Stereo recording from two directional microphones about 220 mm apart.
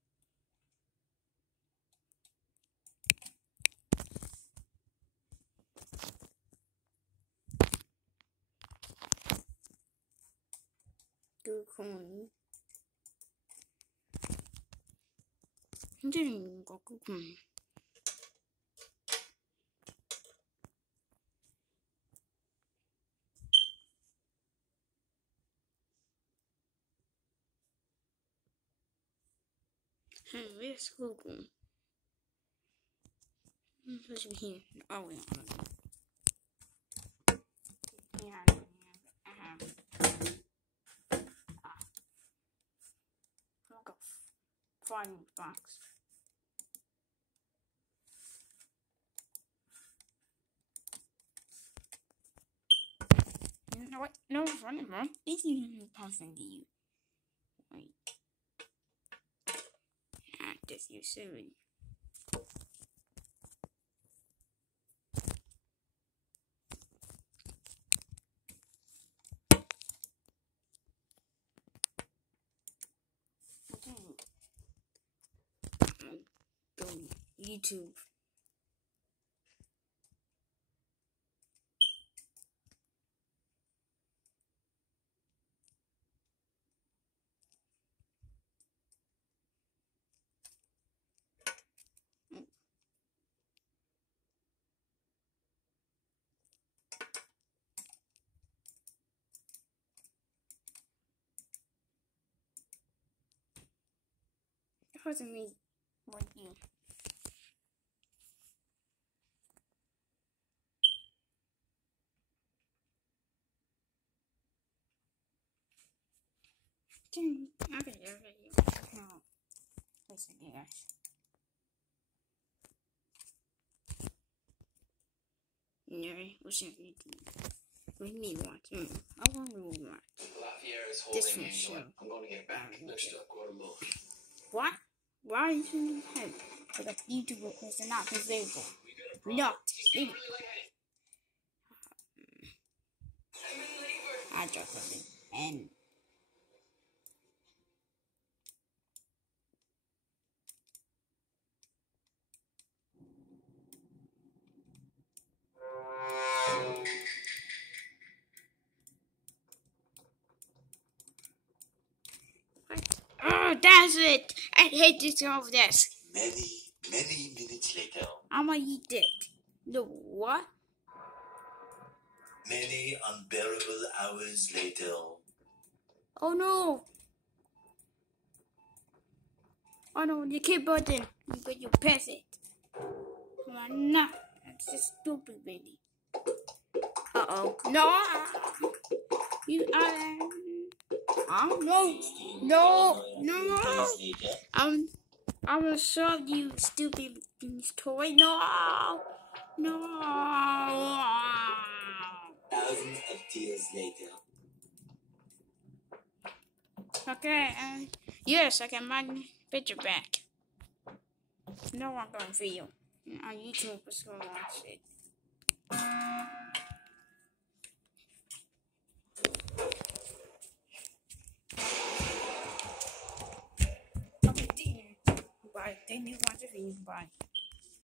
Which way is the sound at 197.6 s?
10° right (ahead or behind).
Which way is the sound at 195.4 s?
Centre (ahead or behind).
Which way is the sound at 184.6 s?
10° right (ahead or behind).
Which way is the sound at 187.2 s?
10° right (ahead or behind).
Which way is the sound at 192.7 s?
40° right (ahead or behind).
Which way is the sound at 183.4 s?
25° right (ahead or behind).